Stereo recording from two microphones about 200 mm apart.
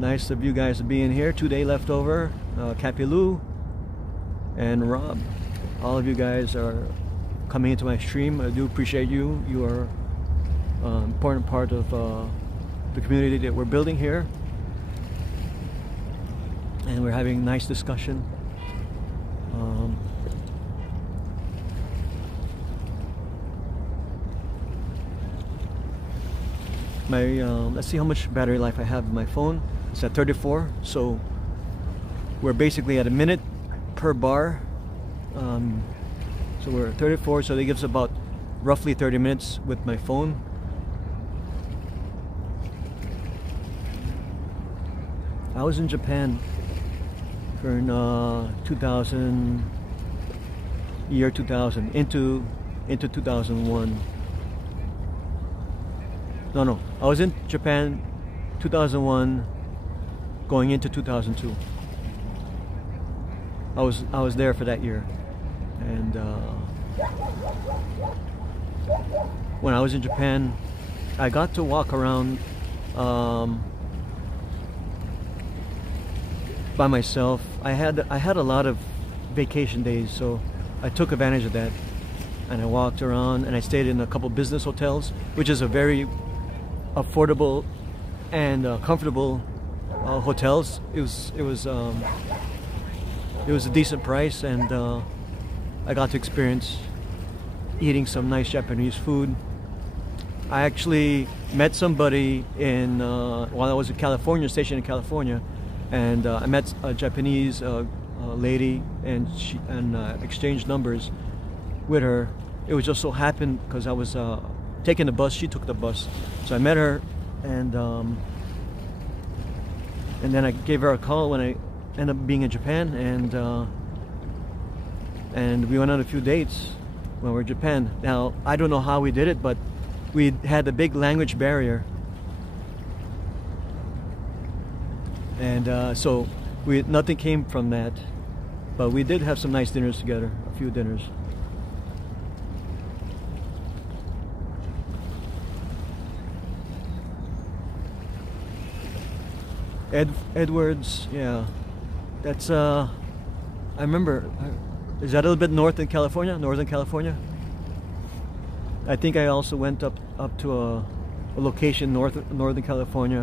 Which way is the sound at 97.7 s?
5° left (ahead or behind).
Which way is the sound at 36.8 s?
5° left (ahead or behind).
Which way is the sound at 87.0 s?
10° right (ahead or behind).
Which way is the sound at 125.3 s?
Centre (ahead or behind).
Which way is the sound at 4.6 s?
5° left (ahead or behind).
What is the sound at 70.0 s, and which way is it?
Speech, 5° left (ahead or behind).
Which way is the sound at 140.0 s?
10° left (ahead or behind).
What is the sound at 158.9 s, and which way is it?
Speech, 5° left (ahead or behind).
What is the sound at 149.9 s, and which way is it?
Speech, centre (ahead or behind).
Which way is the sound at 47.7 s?
10° left (ahead or behind).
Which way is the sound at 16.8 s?
5° left (ahead or behind).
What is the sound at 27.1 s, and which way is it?
Speech, centre (ahead or behind).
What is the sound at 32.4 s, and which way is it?
Speech, centre (ahead or behind).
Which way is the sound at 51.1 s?
10° left (ahead or behind).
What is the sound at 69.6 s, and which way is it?
Speech, 5° left (ahead or behind).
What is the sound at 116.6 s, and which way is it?
Speech, 5° left (ahead or behind).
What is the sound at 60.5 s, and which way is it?
Speech, 5° left (ahead or behind).